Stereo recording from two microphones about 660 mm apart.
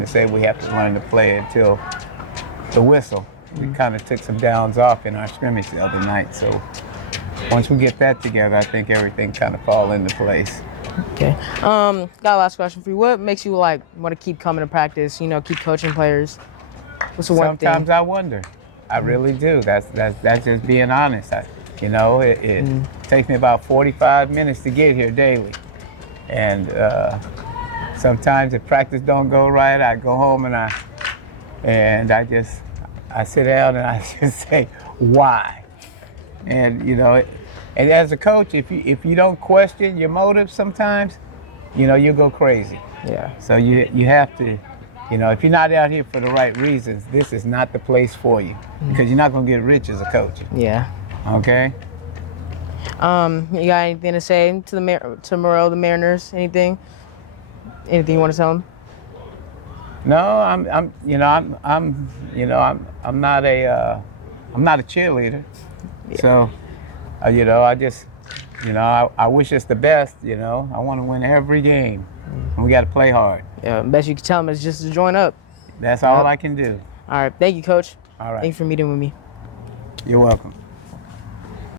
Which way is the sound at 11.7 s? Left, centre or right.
Left.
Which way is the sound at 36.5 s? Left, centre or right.
Right.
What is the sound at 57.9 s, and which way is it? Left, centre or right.
Speech, left.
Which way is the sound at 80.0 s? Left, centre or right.
Right.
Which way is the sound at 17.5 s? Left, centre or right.
Right.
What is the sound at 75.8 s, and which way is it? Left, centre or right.
Speech, right.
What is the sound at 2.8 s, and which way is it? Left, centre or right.
Speech, right.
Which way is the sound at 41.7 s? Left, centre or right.
Right.